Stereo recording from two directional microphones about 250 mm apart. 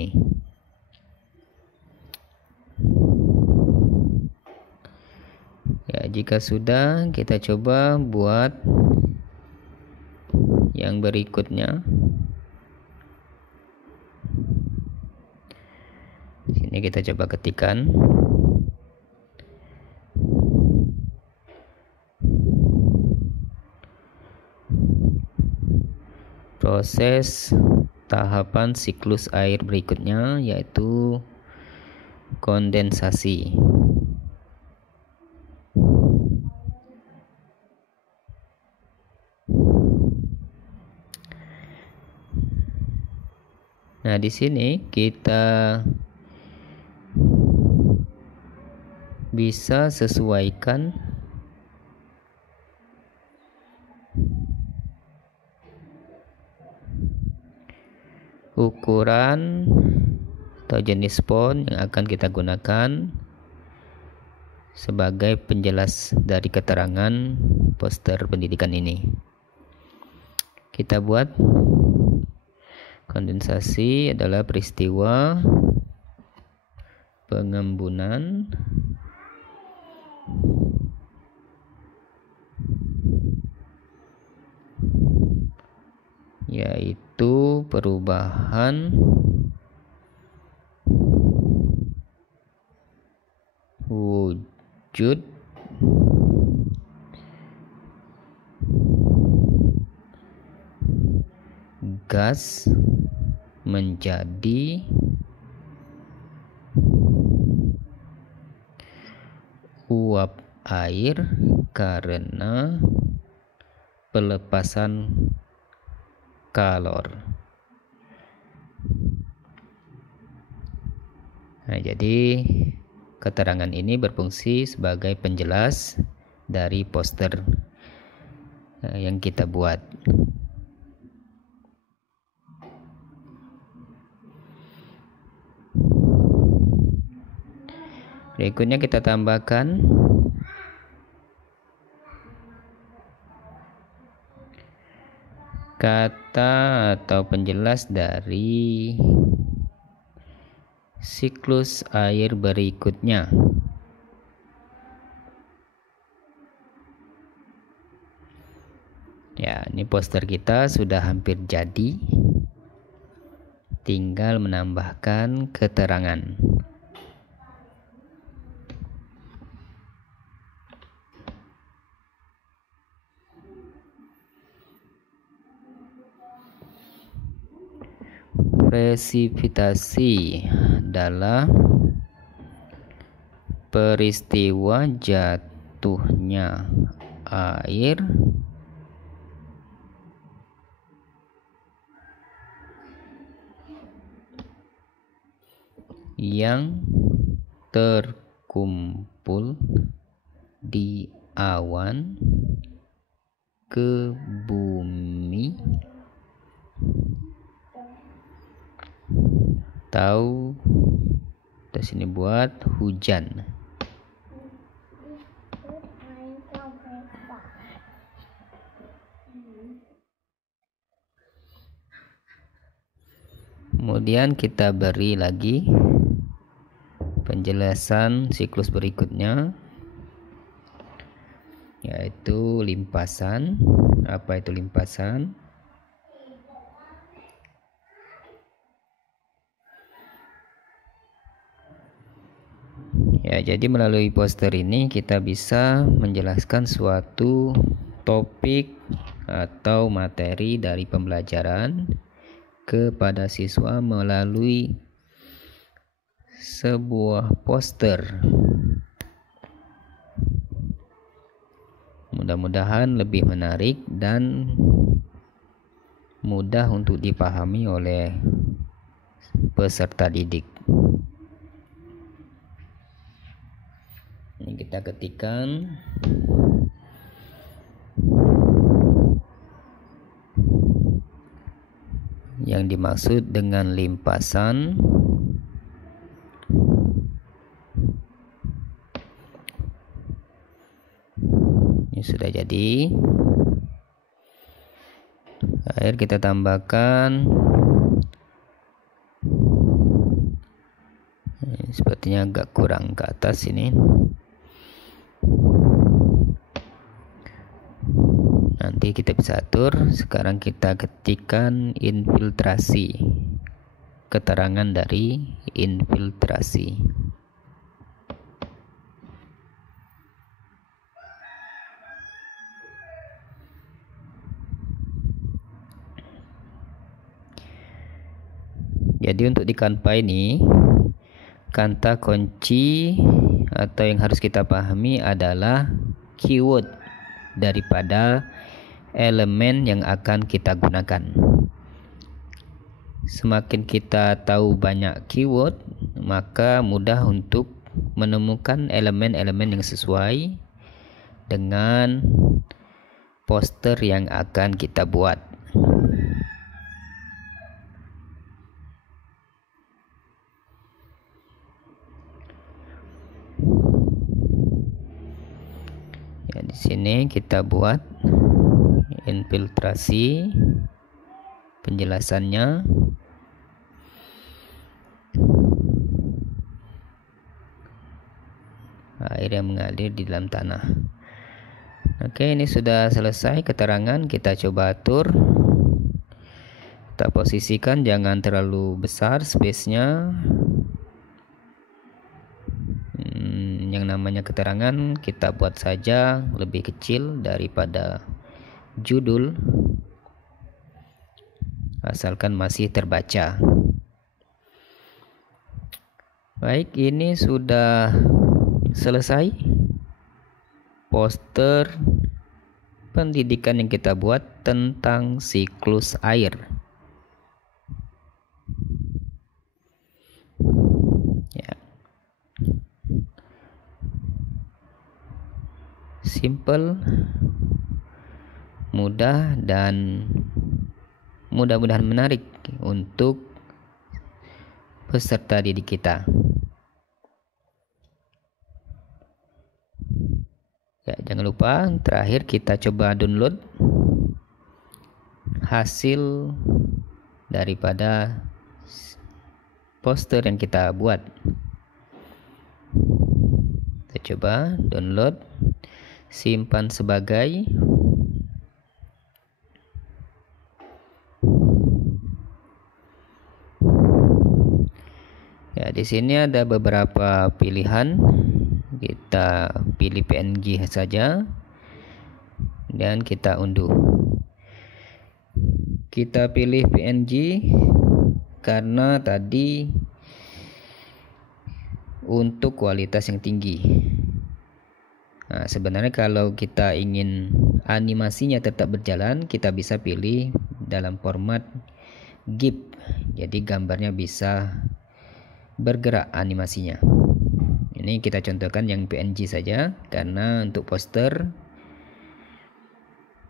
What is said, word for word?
Ya, jika sudah, kita coba buat yang berikutnya. Sini kita coba ketikkan. Proses tahapan siklus air berikutnya yaitu kondensasi. Nah, di sini kita bisa sesuaikan ukuran atau jenis spon yang akan kita gunakan sebagai penjelas dari keterangan poster pendidikan ini. Kita buat kondensasi adalah peristiwa pengembunan yaitu perubahan wujud gas menjadi uap air karena pelepasan kalor. Nah, jadi keterangan ini berfungsi sebagai penjelas dari poster yang kita buat. Berikutnya kita tambahkan kata atau penjelas dari siklus air berikutnya. Ya, ini poster kita sudah hampir jadi. Tinggal menambahkan keterangan. Presipitasi adalah peristiwa jatuhnya air yang terkumpul di awan ke bumi atau di sini buat hujan. Kemudian kita beri lagi penjelasan siklus berikutnya, yaitu limpasan. Apa itu limpasan? Ya, jadi melalui poster ini kita bisa menjelaskan suatu topik atau materi dari pembelajaran kepada siswa melalui sebuah poster. Mudah-mudahan lebih menarik dan mudah untuk dipahami oleh peserta didik. Ini kita ketikkan yang dimaksud dengan limpasan ini sudah jadi. Akhir kita tambahkan ini sepertinya agak kurang ke atas ini. Nanti kita bisa atur. Sekarang kita ketikkan infiltrasi, keterangan dari infiltrasi. Jadi untuk di Canva ini, kata kunci atau yang harus kita pahami adalah keyword daripada elemen yang akan kita gunakan. Semakin kita tahu banyak keyword, maka mudah untuk menemukan elemen-elemen yang sesuai dengan poster yang akan kita buat. Ya, di sini kita buat infiltrasi, penjelasannya. Air yang mengalir di dalam tanah. Oke, ini sudah selesai keterangan. Kita coba atur. Kita posisikan jangan terlalu besar space-nya. Hmm, yang namanya keterangan kita buat saja lebih kecil daripada judul, asalkan masih terbaca. Baik, ini sudah selesai poster pendidikan yang kita buat tentang siklus air. Ya. Simple, mudah, dan mudah-mudahan menarik untuk peserta didik kita. Ya, jangan lupa terakhir kita coba download hasil daripada poster yang kita buat. Kita coba download, simpan sebagai. Ya, di sini ada beberapa pilihan. Kita pilih P N G saja dan kita unduh. Kita pilih P N G karena tadi untuk kualitas yang tinggi. Nah, sebenarnya kalau kita ingin animasinya tetap berjalan, kita bisa pilih dalam format GIF. Jadi gambarnya bisa bergerak animasinya. Ini kita contohkan yang P N G saja karena untuk poster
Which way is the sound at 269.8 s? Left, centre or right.
Left.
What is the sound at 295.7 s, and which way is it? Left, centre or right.
Speech, left.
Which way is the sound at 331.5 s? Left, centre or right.
Left.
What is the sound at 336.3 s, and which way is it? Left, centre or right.
A man's voice, left.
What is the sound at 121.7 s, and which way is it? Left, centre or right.
Speech, left.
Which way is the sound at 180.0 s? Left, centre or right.
Left.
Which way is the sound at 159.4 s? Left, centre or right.
Left.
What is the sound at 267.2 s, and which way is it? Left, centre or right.
Speech, left.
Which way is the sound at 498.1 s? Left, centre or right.
Left.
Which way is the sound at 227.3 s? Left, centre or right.
Left.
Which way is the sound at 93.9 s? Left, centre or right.
Left.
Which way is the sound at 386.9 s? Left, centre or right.
Left.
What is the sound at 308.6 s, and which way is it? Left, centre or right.
Speech, left.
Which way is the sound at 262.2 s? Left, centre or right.
Left.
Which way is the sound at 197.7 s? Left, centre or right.
Left.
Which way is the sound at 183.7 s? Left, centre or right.
Left.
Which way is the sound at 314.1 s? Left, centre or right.
Left.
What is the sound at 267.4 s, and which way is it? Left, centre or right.
Speech, left.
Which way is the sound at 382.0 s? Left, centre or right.
Left.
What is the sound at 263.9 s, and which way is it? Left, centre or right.
Speech, left.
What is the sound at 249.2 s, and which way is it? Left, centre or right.
Speech, left.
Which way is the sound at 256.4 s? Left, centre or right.
Left.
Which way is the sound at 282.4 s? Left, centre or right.
Left.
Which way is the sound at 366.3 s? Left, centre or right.
Left.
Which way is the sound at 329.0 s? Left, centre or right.
Left.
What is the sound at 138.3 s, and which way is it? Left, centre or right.
Speech, left.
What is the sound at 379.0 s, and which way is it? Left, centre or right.
Speech, left.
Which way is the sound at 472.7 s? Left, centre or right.
Left.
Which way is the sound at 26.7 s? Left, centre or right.
Left.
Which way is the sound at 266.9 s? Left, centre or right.
Left.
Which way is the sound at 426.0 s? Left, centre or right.
Left.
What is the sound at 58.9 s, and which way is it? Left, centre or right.
Speech, left.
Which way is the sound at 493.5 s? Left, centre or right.
Left.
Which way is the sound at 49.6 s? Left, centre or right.
Left.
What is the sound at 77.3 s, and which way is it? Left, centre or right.
Speech, left.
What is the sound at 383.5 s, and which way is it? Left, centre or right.
Speech, left.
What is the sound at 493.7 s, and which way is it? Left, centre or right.
Speech, left.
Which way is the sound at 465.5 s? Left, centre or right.
Left.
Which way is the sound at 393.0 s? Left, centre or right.
Left.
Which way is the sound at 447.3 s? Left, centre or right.
Left.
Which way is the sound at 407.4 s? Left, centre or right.
Left.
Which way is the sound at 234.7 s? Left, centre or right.
Left.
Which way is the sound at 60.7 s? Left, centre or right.
Left.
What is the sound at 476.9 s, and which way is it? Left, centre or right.
Speech, left.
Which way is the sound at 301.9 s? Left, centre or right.
Left.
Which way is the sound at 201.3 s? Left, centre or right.
Left.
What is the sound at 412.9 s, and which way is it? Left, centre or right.
Speech, left.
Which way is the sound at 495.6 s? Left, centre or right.
Left.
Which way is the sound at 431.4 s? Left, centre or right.
Left.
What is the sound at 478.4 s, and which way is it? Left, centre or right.
Speech, left.